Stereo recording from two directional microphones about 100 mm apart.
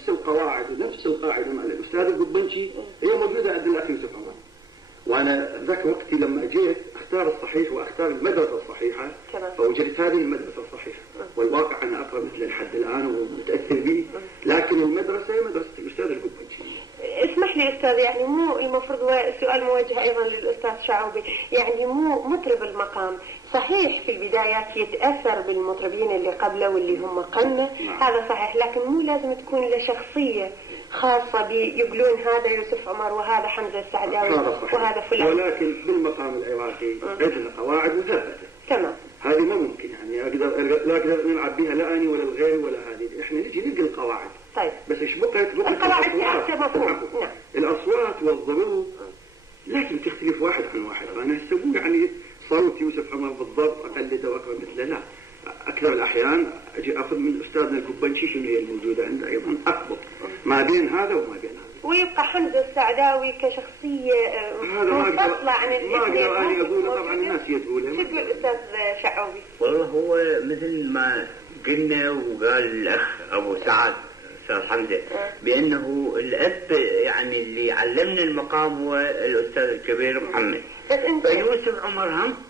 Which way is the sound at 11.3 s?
35° right (ahead or behind).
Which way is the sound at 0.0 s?
35° right (ahead or behind).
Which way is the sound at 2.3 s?
50° right (ahead or behind).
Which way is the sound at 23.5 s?
35° right (ahead or behind).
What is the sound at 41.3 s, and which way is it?
Radio, 30° right (ahead or behind).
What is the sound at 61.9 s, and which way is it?
A man's voice, 25° right (ahead or behind).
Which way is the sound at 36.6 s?
25° right (ahead or behind).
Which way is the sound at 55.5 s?
30° right (ahead or behind).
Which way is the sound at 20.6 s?
30° right (ahead or behind).